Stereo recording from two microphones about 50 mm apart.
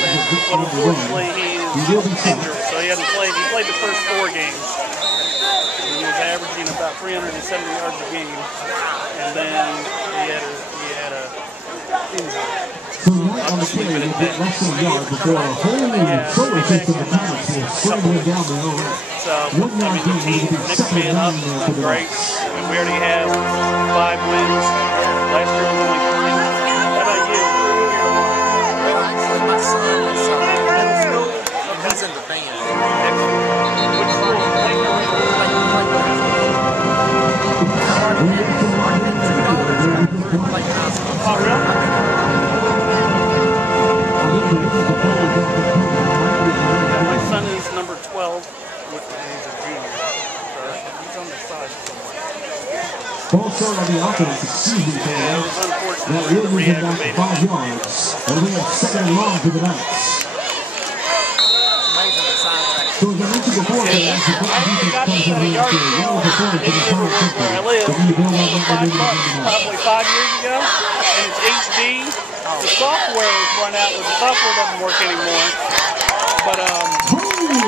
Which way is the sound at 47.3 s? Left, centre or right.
Right.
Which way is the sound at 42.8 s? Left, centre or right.
Left.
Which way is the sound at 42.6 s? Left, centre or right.
Left.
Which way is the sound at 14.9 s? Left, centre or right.
Right.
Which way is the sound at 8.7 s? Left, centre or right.
Right.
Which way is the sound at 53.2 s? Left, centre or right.
Centre.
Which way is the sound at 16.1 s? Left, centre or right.
Right.